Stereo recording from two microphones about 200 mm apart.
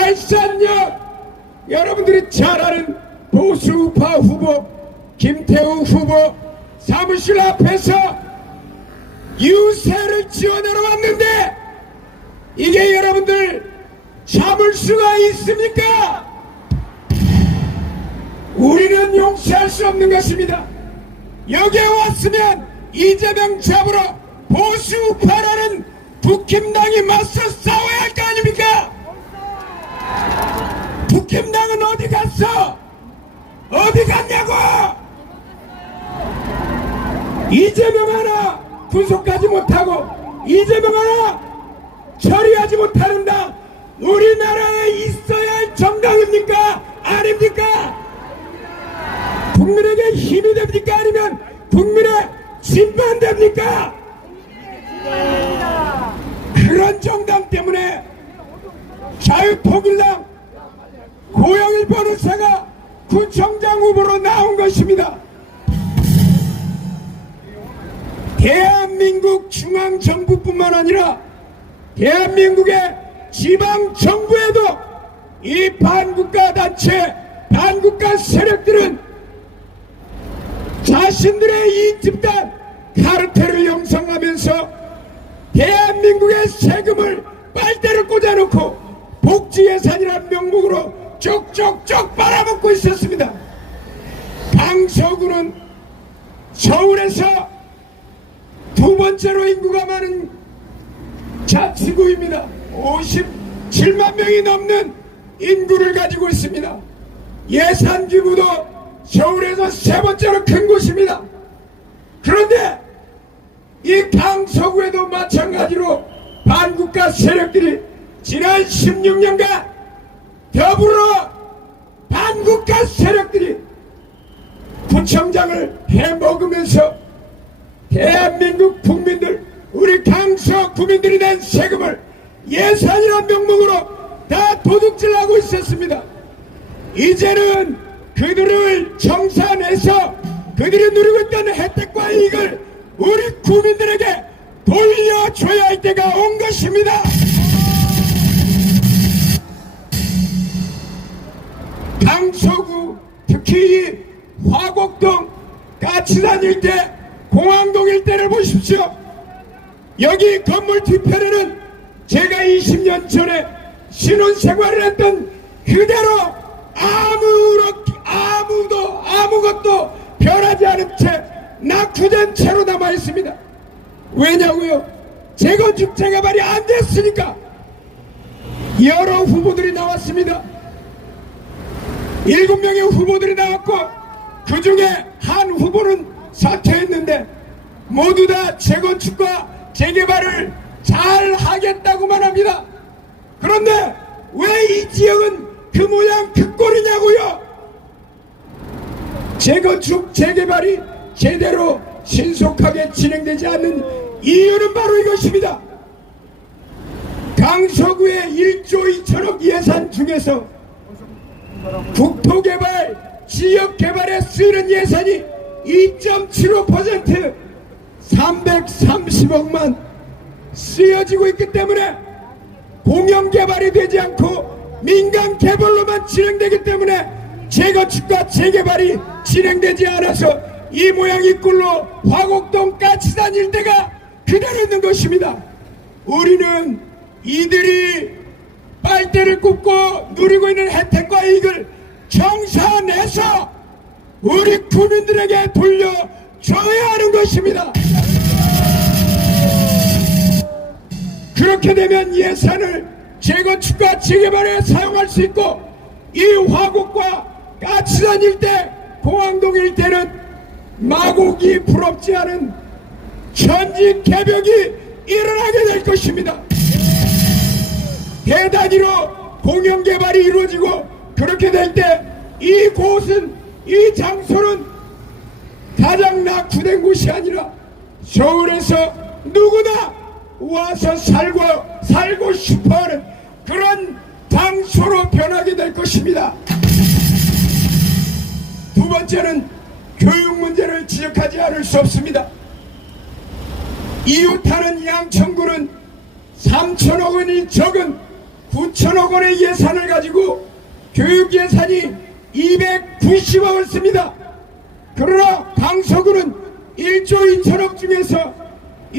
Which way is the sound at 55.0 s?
50° left (ahead or behind).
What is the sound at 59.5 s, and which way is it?
Speech, 30° left (ahead or behind).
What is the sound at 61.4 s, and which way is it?
Speech, 35° left (ahead or behind).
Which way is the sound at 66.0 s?
55° right (ahead or behind).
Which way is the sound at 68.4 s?
35° left (ahead or behind).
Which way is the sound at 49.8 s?
30° left (ahead or behind).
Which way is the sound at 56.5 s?
35° left (ahead or behind).